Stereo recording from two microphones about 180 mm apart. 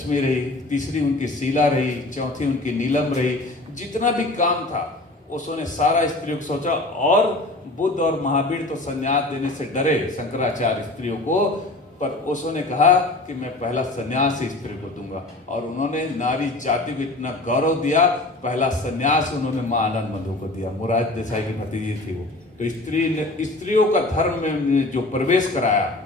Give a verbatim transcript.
में रही, तीसरी उनकी शीला रही, चौथी उनकी नीलम रही। जितना भी काम था उसने सारा स्त्रियों को सोचा। और बुद्ध और महावीर तो संन्यास देने से डरे शंकराचार्य स्त्रियों को, पर उसने कहा कि मैं पहला संन्यास स्त्री को दूंगा। और उन्होंने नारी जाति को इतना गौरव दिया, पहला संन्यास उन्होंने मां आनंद मधु को दिया। मोरारजी देसाई की भतीजी थी वो। तो स्त्री ने स्त्रियों का धर्म में जो प्रवेश कराया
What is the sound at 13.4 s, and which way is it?
A man's voice, 45° left (ahead or behind).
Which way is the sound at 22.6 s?
45° left (ahead or behind).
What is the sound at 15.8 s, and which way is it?
A man's voice, 45° left (ahead or behind).